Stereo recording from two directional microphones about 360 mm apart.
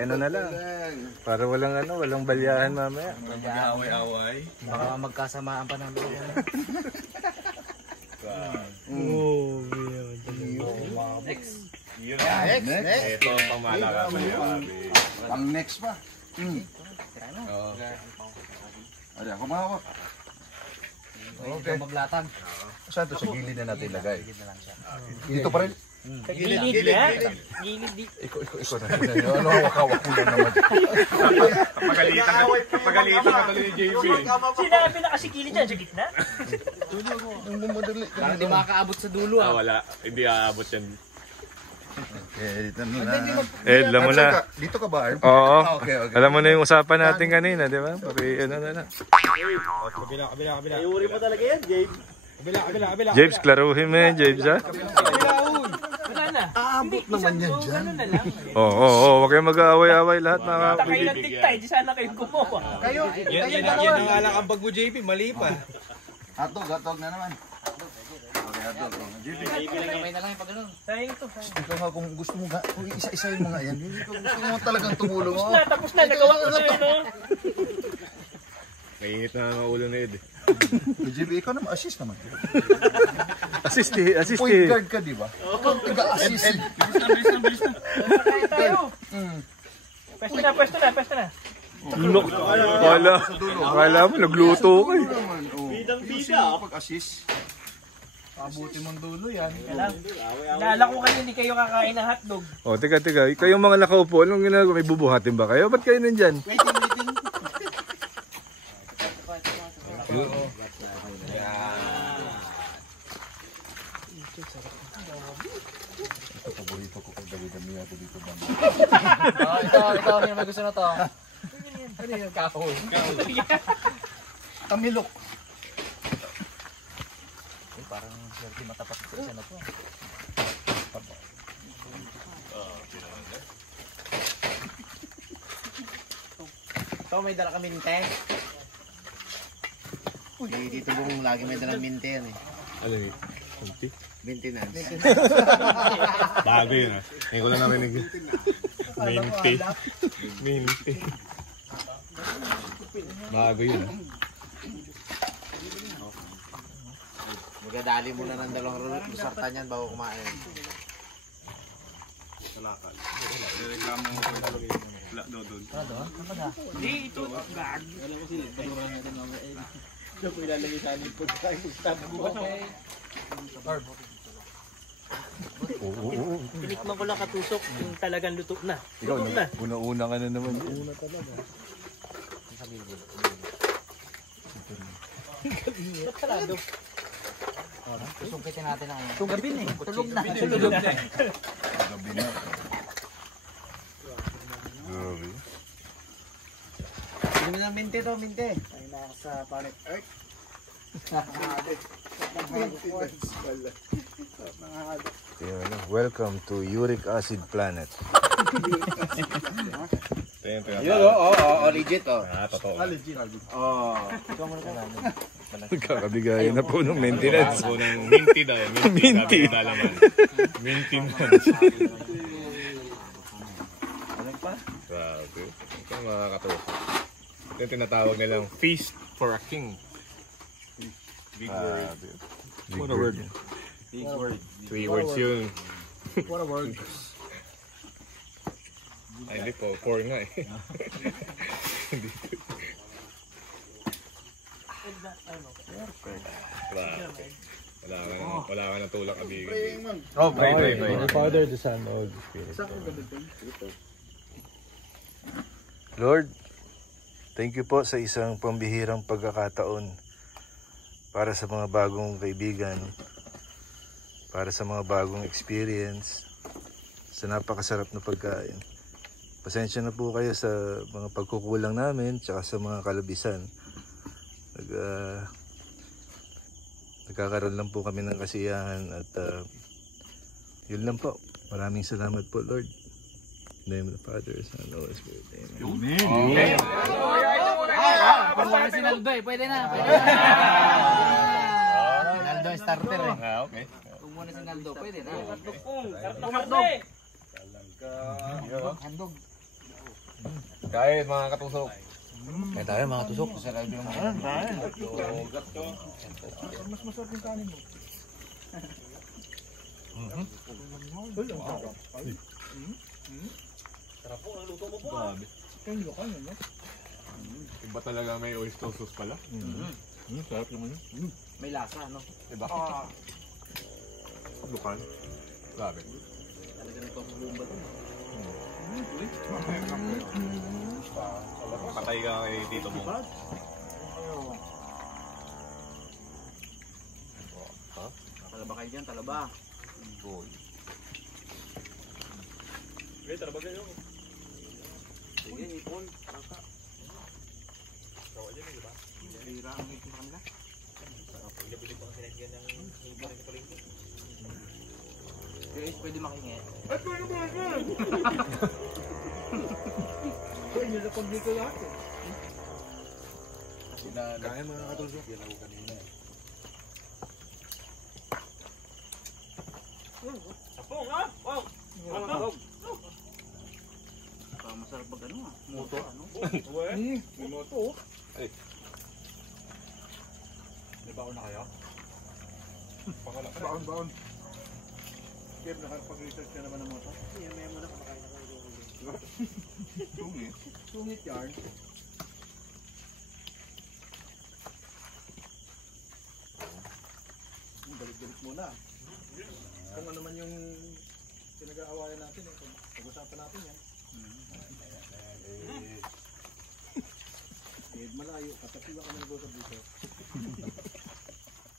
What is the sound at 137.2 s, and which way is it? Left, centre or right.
Speech, right.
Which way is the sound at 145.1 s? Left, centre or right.
Centre.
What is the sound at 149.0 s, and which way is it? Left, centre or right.
A man's voice, centre.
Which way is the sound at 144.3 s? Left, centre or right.
Right.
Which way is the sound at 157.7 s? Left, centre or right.
Centre.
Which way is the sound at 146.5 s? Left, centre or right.
Centre.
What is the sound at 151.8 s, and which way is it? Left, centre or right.
Cricket, centre.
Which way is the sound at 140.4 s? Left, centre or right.
Right.